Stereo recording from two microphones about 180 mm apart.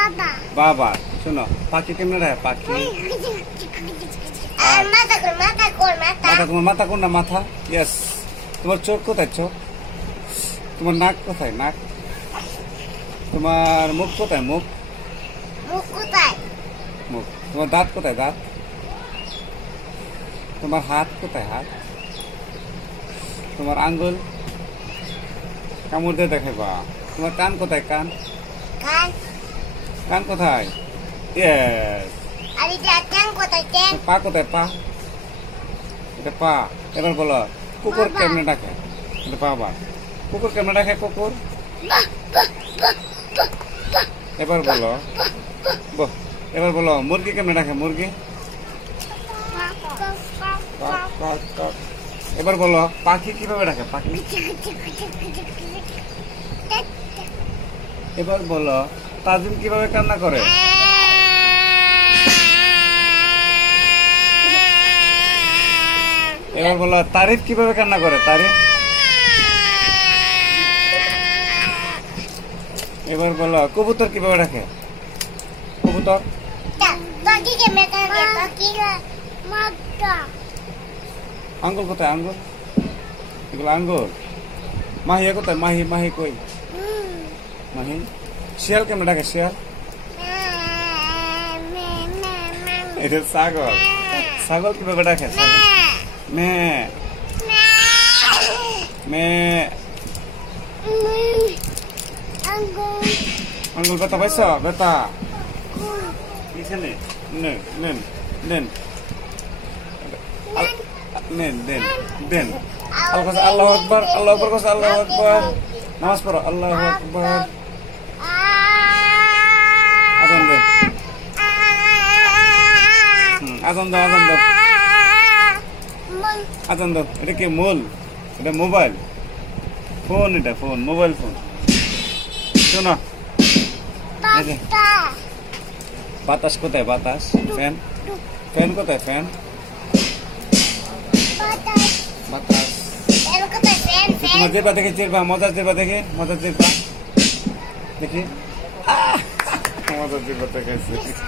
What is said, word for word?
বাবা বাবা শোনো পাখি কেমনে রে পাখি আর মাথা কর মাথা কর মাথা মাথা তোমার মাথা কোন না মাথা यस তোমার চোখ কোথায় চোখ তোমার নাক কোথায় নাক তোমার মুখ কোথায় মুখ মুখ কোথায় মুখ তোমার দাঁত কোথায় দাঁত তোমার হাত কোথায় হাত তোমার আঙ্গুল কামড় দিয়ে দেখাবা তোমার কান কোথায় কান কান কান কোথায় यस আর এটা ট্যাং কোথায় ট্যাং পা কোথায় পা এটা পা এবার বলো কুকুর কেমনে ডাকে এটা বাবা কুকুর কেমনে ডাকে কুকুর এবার বলো এবার বলো মুরগি কেমনে ডাকে মুরগি এবার বলো পাখি কিভাবে ডাকে পাখি এবার বলো তাজিম কিভাবে কান্না করে এবার বলো তারিফ কিভাবে কান্না করে তারিফ এবার বলো কবুতর কিভাবে ডাকে কবুতর আঙ্গুল কোথায় আঙ্গুল এগুলো আঙ্গুল মাহিয়া কোথায় মাহি মাহি কই মাহি শিয়াল কেমন ডাকে শিয়াল এটা ছাগল ছাগল কিভাবে ডাকে মে মে আঙ্গুল ব্যথা পাইছ ব্যথা নেন নেন নেন নেন দেন দেন আল্লাহু আকবার আল্লাহু আকবার আল্লাহু আকবার নামাজ পড়ো আল্লাহু আকবার আজান দেন আজান দাও আজান দাও আজান দাও এটা কি মোল এটা মোবাইল ফোন এটা ফোন মোবাইল ফোন শোনো বাতাস কোথায় বাতাস ফ্যান ফ্যান কোথায় ফ্যান বাতাস তোমার জিরবা দেখে জিরবা মজার জিরবা দেখে মজার জিরবা দেখি মজার জিরবা দেখাইছে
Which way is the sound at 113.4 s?
35° right (ahead or behind).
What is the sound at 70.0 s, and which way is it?
Baby cry, 20° right (ahead or behind).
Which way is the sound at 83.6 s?
30° right (ahead or behind).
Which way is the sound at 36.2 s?
35° right (ahead or behind).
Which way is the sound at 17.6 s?
35° right (ahead or behind).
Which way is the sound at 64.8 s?
20° right (ahead or behind).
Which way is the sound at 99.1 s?
35° right (ahead or behind).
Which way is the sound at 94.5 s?
35° right (ahead or behind).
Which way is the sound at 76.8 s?
25° right (ahead or behind).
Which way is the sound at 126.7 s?
30° right (ahead or behind).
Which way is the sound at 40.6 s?
40° right (ahead or behind).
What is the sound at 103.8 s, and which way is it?
Speech, 30° right (ahead or behind).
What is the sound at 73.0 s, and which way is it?
A man's voice, 30° right (ahead or behind).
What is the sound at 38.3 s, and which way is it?
Speech, 40° right (ahead or behind).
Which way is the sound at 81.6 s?
30° right (ahead or behind).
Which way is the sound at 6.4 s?
40° right (ahead or behind).